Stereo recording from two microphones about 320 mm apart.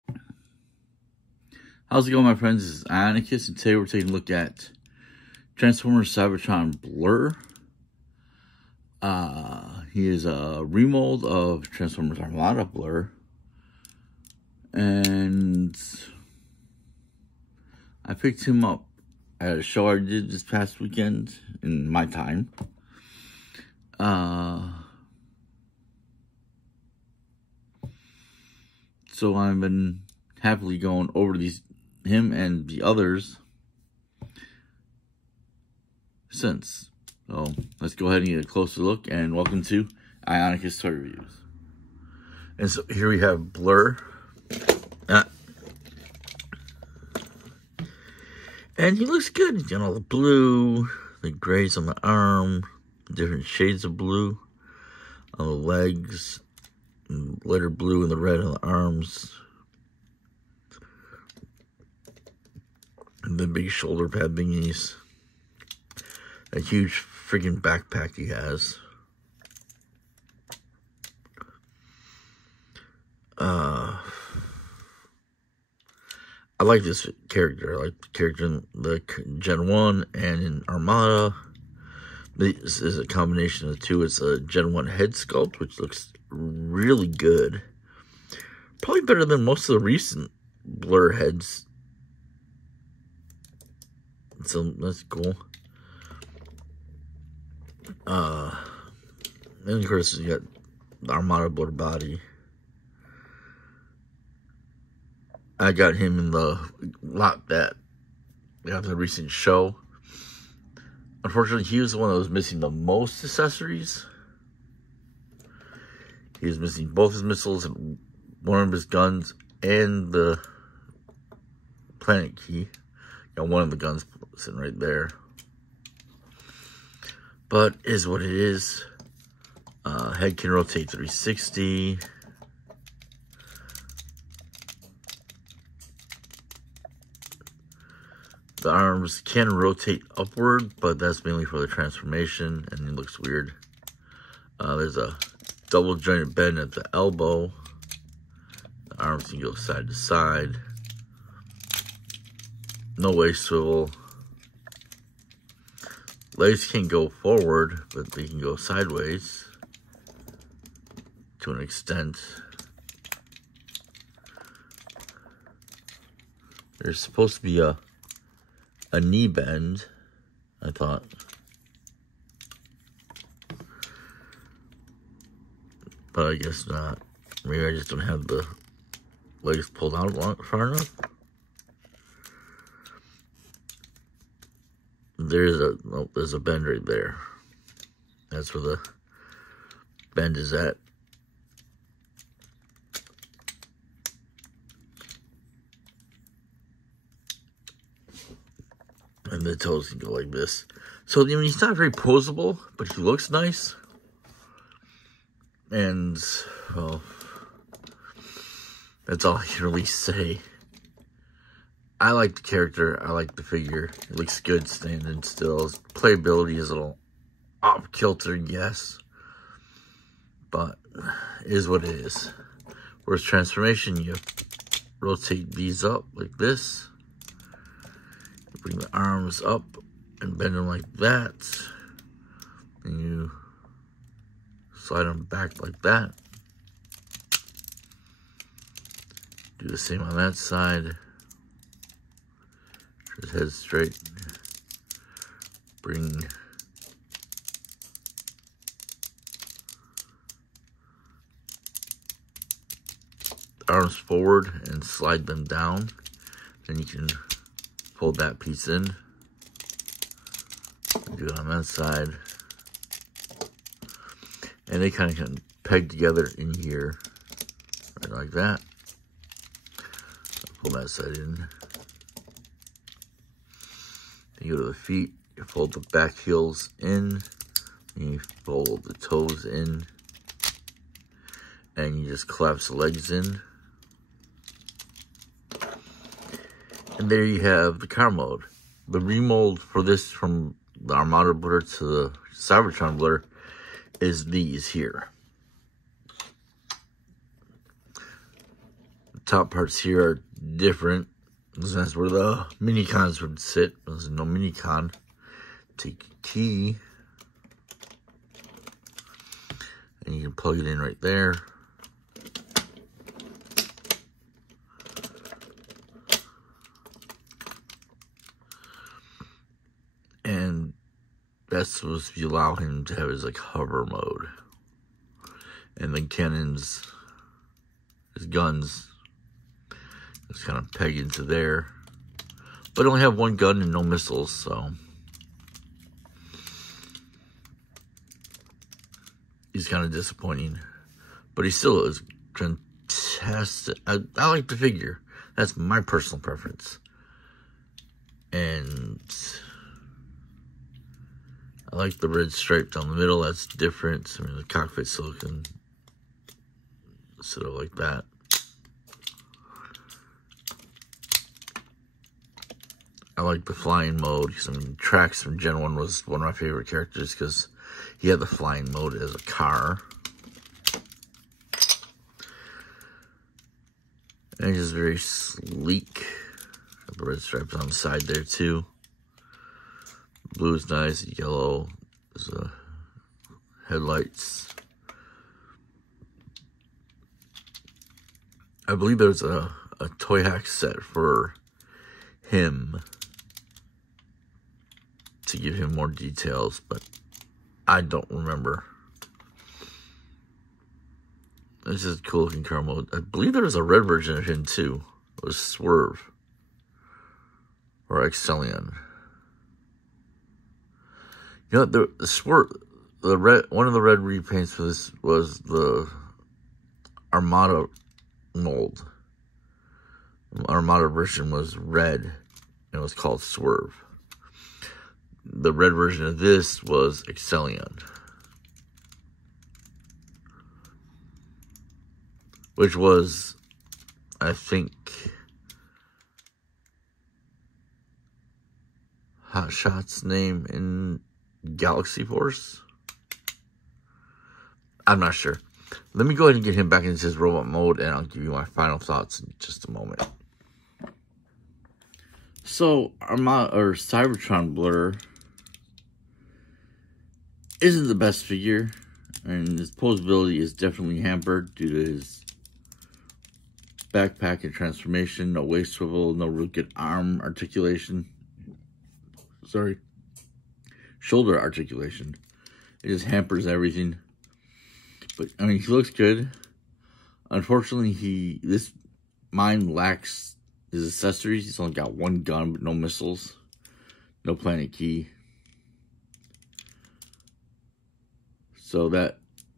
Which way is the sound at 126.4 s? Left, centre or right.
Centre.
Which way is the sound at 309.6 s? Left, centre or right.
Centre.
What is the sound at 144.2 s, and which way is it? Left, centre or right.
Typing, centre.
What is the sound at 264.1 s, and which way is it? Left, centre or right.
Speech, centre.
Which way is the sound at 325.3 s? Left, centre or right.
Centre.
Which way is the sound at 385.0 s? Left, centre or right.
Centre.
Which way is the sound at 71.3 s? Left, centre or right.
Centre.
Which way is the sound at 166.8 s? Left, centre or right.
Right.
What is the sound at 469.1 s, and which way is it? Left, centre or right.
Writing, centre.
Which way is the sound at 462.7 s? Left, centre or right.
Centre.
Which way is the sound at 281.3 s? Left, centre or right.
Centre.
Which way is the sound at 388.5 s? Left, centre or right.
Centre.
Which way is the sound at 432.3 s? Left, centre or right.
Centre.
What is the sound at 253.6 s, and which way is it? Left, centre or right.
Speech, centre.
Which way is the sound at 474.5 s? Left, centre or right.
Centre.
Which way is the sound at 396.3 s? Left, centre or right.
Centre.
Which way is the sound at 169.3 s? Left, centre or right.
Right.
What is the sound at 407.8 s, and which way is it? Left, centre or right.
Speech, centre.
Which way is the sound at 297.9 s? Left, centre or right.
Centre.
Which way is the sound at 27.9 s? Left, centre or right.
Centre.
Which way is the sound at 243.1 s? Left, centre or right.
Centre.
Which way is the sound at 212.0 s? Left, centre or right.
Centre.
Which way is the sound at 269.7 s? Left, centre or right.
Centre.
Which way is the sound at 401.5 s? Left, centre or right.
Centre.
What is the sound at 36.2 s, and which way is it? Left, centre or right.
Speech, centre.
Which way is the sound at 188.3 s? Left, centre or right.
Centre.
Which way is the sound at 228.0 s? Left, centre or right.
Centre.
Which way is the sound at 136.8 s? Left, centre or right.
Right.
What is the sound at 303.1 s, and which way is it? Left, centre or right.
Speech, centre.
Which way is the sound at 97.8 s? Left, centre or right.
Centre.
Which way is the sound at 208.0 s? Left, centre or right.
Centre.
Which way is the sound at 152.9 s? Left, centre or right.
Centre.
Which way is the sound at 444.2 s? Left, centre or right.
Centre.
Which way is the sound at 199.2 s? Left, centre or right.
Centre.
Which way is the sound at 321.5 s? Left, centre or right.
Centre.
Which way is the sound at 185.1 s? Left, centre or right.
Centre.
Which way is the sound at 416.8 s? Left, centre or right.
Centre.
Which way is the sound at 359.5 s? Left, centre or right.
Centre.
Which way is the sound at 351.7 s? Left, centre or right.
Centre.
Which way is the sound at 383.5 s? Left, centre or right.
Centre.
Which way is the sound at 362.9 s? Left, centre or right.
Centre.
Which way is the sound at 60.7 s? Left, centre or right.
Centre.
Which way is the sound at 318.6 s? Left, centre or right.
Centre.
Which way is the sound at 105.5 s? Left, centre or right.
Centre.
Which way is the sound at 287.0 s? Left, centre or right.
Centre.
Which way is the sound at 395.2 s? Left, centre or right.
Centre.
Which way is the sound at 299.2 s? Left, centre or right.
Centre.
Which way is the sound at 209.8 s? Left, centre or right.
Centre.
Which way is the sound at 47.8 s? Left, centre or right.
Centre.